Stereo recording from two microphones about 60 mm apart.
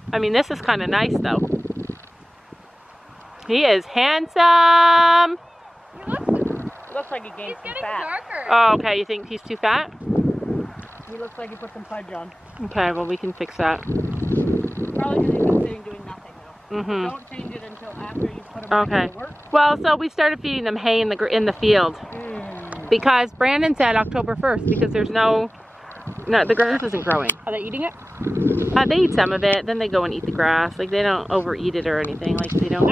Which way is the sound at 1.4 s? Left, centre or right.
Right.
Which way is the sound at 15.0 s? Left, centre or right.
Left.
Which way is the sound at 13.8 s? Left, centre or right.
Right.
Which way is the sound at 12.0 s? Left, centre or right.
Centre.